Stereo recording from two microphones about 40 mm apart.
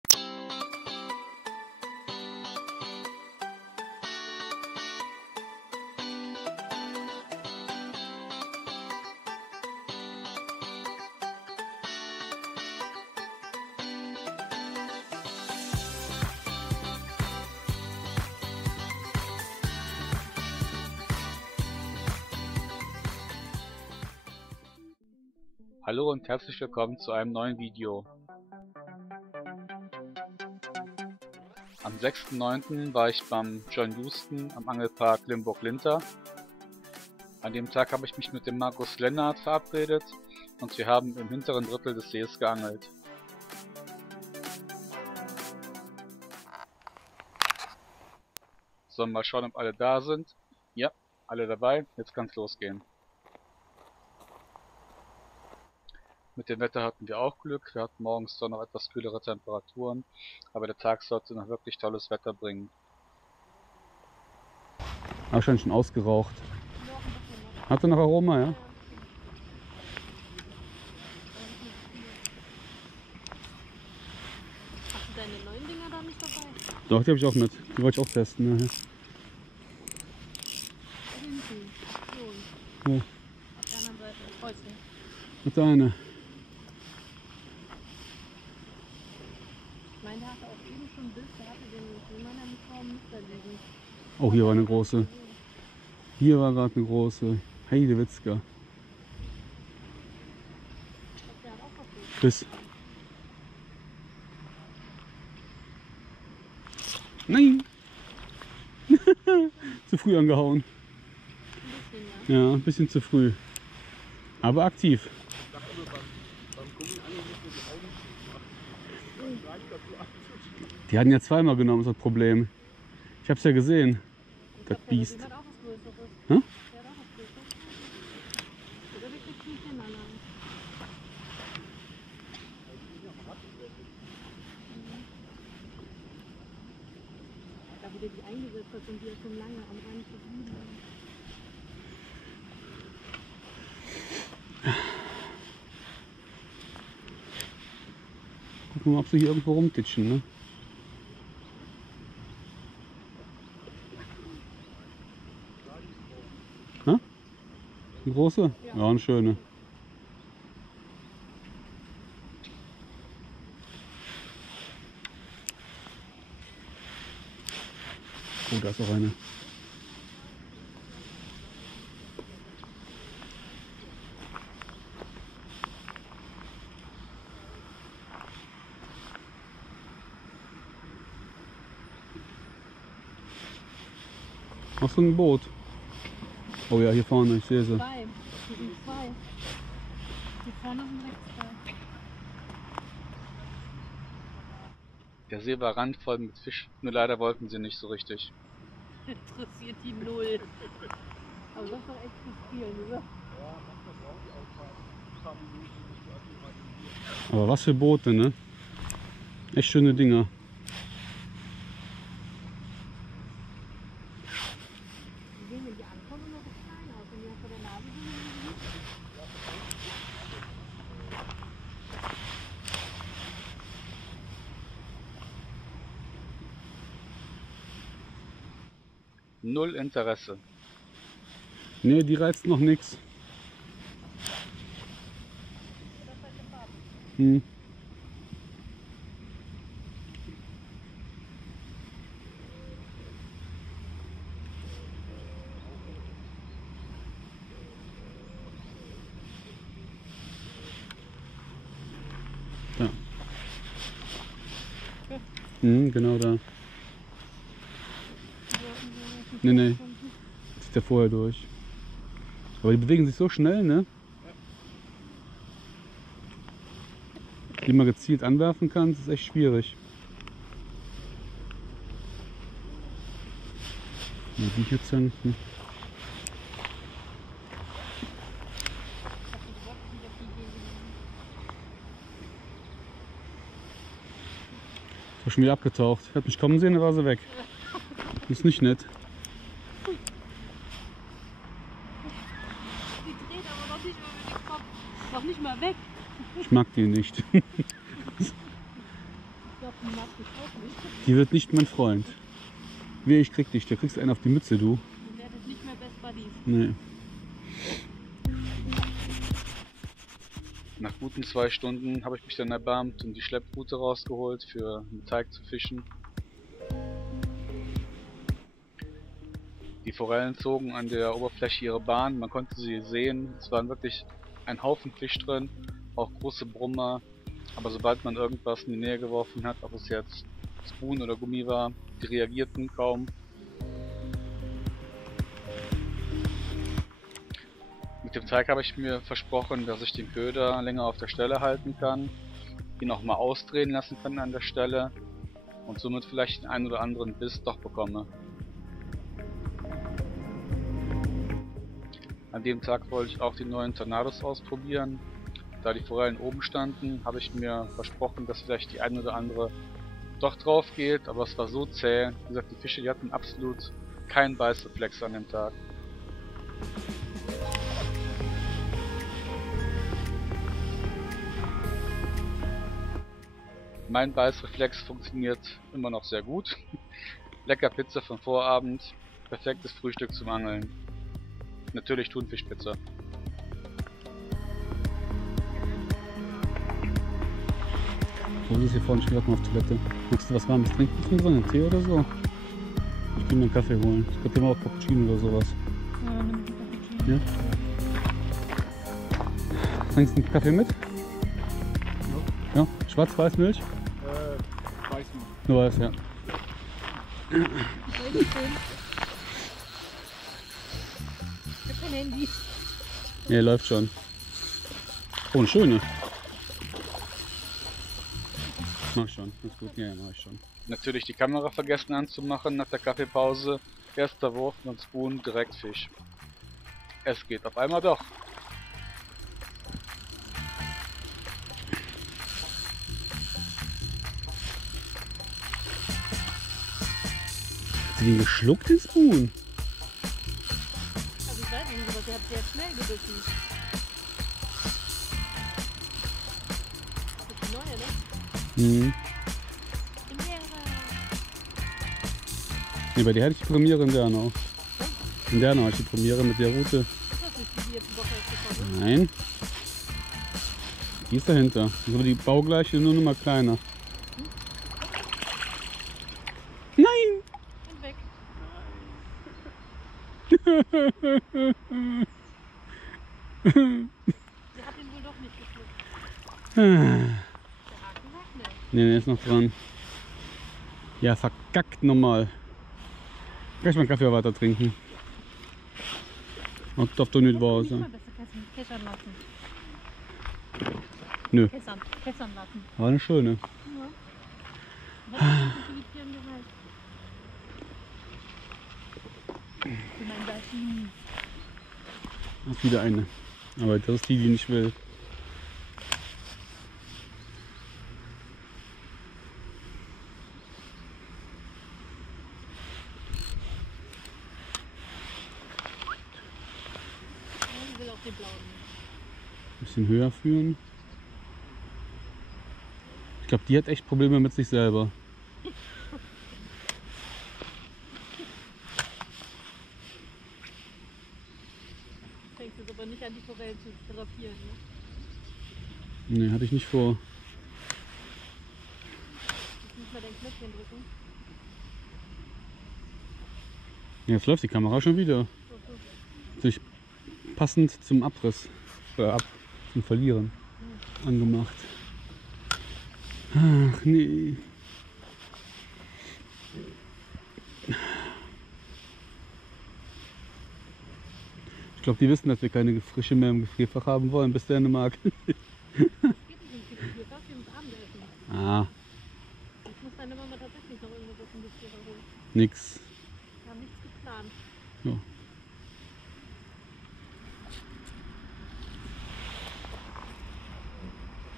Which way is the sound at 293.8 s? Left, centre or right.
Left.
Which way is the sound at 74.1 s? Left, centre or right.
Left.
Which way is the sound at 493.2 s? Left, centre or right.
Left.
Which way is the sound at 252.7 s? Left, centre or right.
Left.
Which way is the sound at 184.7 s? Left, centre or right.
Left.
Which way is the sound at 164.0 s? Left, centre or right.
Left.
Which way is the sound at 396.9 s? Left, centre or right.
Centre.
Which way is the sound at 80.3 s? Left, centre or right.
Left.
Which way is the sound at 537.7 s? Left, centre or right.
Left.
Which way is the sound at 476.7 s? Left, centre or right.
Left.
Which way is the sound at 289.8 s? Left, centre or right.
Left.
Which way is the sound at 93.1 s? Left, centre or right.
Left.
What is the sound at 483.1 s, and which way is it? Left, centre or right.
Speech, left.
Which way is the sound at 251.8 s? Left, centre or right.
Left.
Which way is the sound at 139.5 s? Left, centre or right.
Left.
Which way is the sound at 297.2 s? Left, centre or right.
Left.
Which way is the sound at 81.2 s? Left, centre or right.
Left.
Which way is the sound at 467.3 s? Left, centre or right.
Left.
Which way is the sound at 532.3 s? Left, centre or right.
Left.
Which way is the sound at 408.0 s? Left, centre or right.
Centre.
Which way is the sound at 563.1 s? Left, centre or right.
Left.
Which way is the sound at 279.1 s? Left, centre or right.
Left.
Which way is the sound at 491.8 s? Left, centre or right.
Left.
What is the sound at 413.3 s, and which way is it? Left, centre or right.
Speech, centre.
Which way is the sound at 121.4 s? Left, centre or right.
Left.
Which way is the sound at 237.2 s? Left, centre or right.
Left.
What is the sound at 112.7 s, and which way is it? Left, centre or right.
Speech, left.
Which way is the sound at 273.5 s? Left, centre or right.
Left.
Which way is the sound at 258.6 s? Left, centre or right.
Left.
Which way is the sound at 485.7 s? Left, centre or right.
Left.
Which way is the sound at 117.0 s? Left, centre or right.
Left.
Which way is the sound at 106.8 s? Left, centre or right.
Left.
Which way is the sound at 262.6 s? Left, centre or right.
Left.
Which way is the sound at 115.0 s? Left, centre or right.
Left.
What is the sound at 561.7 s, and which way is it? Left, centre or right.
Speech, left.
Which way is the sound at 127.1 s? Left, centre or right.
Left.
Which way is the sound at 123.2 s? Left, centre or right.
Left.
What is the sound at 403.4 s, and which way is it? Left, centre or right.
Speech, left.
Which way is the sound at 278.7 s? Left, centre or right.
Left.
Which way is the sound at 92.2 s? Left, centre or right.
Left.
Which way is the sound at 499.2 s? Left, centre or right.
Left.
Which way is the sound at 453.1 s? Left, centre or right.
Left.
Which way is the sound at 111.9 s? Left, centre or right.
Left.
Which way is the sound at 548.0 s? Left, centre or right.
Left.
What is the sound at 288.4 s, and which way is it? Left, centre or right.
Speech, left.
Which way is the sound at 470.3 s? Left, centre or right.
Left.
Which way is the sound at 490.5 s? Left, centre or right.
Left.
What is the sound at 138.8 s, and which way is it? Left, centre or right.
Speech, left.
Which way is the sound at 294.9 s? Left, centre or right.
Left.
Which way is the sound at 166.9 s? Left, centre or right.
Left.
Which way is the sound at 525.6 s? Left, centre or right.
Left.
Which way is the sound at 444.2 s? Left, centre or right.
Left.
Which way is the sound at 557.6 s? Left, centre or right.
Left.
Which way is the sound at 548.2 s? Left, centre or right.
Left.